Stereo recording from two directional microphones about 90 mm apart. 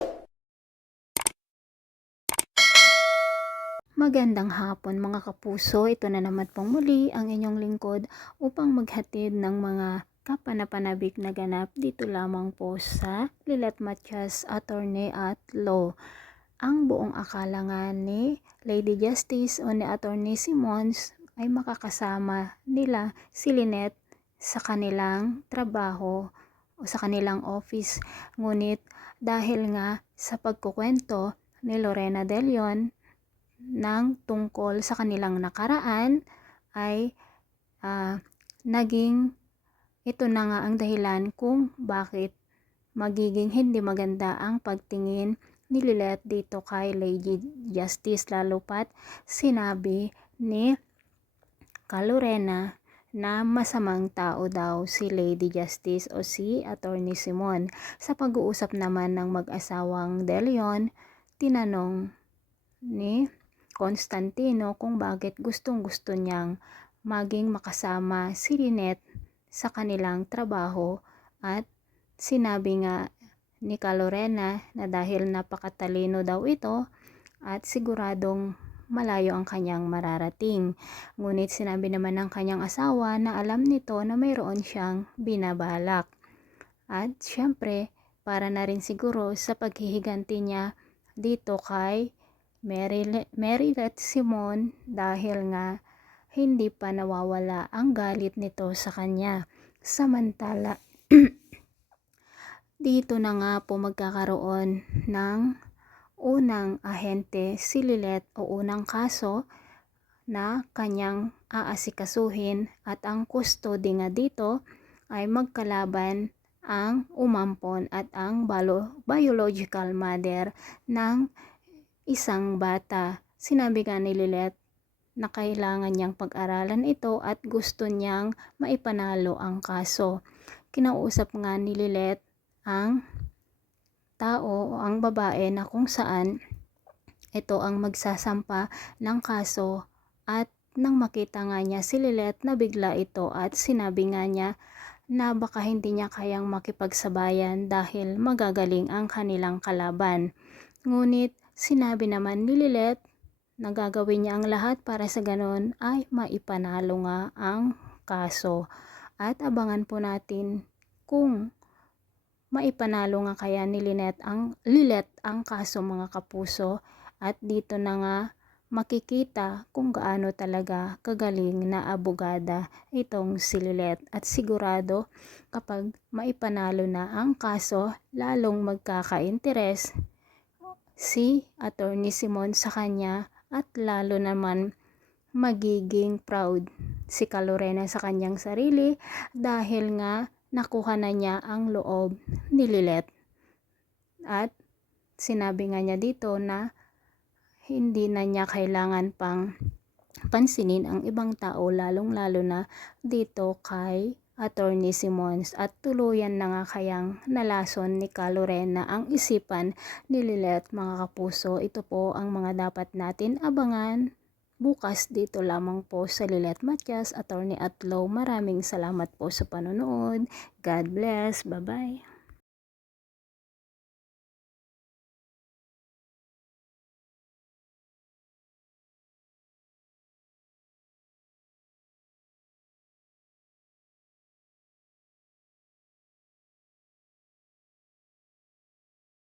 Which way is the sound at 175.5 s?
35° left (ahead or behind).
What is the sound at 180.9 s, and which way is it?
A woman's voice, 40° left (ahead or behind).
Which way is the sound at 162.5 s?
40° left (ahead or behind).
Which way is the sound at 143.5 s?
40° left (ahead or behind).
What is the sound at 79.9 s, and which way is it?
A woman's voice, 50° left (ahead or behind).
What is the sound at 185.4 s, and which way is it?
A woman's voice, 35° left (ahead or behind).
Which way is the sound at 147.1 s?
55° left (ahead or behind).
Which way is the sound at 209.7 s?
35° left (ahead or behind).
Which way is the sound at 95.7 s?
35° left (ahead or behind).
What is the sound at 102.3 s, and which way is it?
A woman's voice, 40° left (ahead or behind).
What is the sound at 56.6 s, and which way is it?
A woman's voice, 30° left (ahead or behind).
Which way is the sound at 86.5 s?
30° left (ahead or behind).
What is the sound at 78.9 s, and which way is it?
A woman's voice, 35° left (ahead or behind).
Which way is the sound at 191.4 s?
50° left (ahead or behind).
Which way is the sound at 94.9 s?
30° left (ahead or behind).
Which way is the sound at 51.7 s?
35° left (ahead or behind).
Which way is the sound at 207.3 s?
35° left (ahead or behind).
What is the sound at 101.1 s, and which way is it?
Cough, 20° left (ahead or behind).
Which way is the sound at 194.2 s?
35° left (ahead or behind).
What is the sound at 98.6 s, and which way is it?
Speech, 60° left (ahead or behind).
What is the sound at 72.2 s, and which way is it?
A woman's voice, 35° left (ahead or behind).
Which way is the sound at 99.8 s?
25° left (ahead or behind).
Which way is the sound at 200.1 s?
90° left.